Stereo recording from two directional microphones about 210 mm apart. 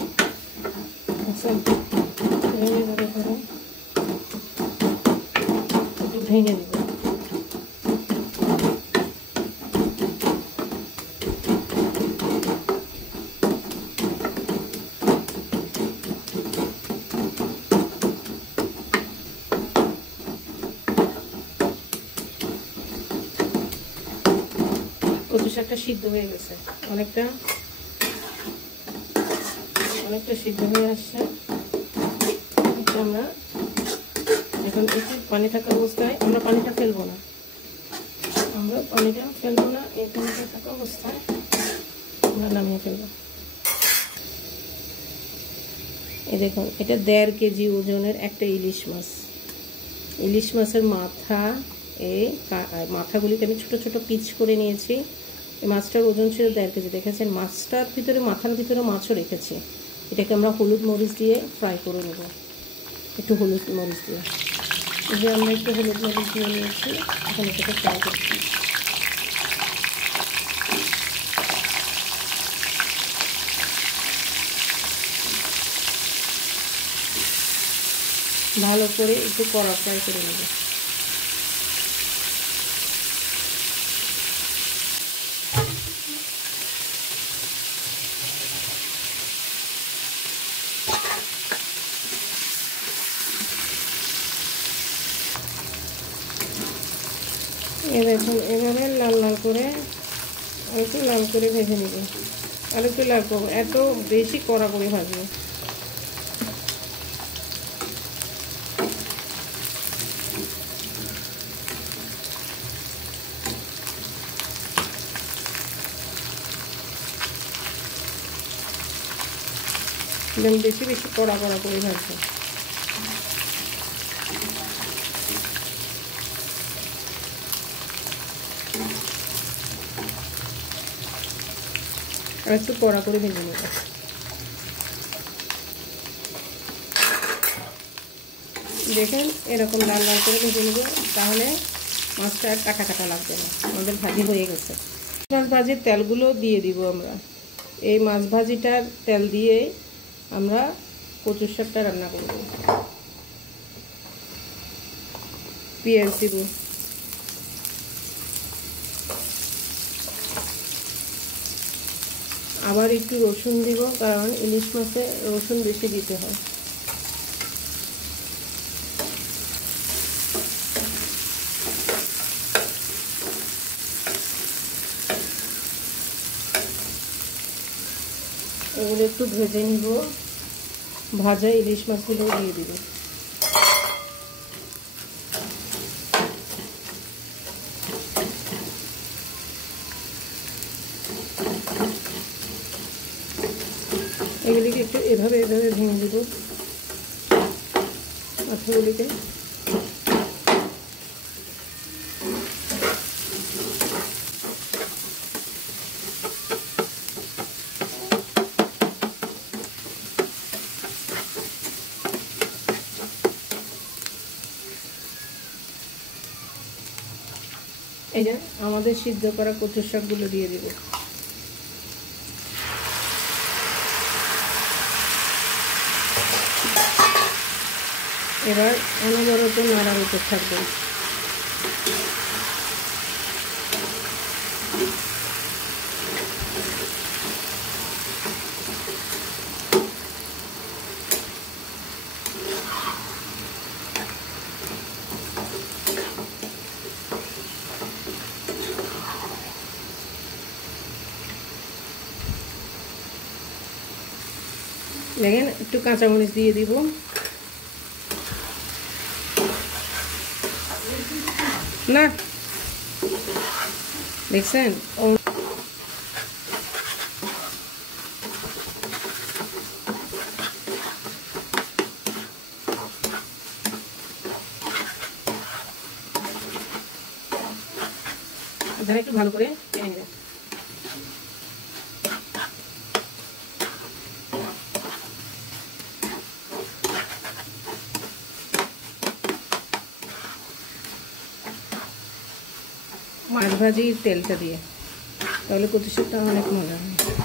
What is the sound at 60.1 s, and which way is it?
Speech, 25° left (ahead or behind).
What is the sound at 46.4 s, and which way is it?
Speech, 30° left (ahead or behind).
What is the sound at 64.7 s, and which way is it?
Frying, centre (ahead or behind).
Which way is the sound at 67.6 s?
5° right (ahead or behind).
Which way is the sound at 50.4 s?
35° left (ahead or behind).